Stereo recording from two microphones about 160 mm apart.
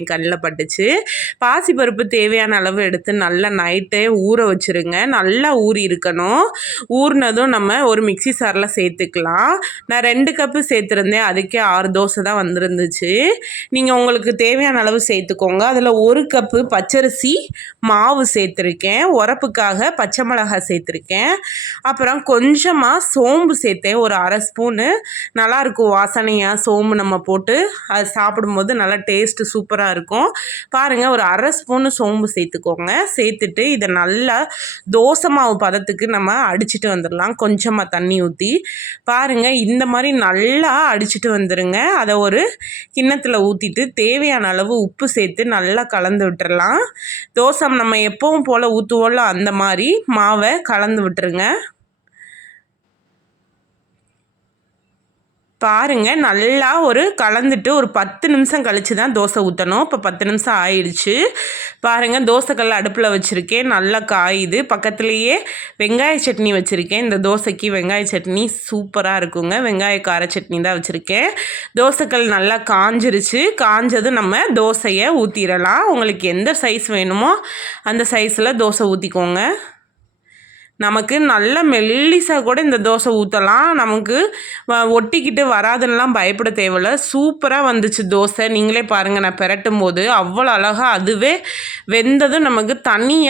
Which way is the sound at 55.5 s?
15° right (ahead or behind).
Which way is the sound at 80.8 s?
10° right (ahead or behind).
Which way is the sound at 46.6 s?
20° right (ahead or behind).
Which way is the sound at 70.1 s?
10° right (ahead or behind).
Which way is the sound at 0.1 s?
10° right (ahead or behind).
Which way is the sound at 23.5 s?
15° right (ahead or behind).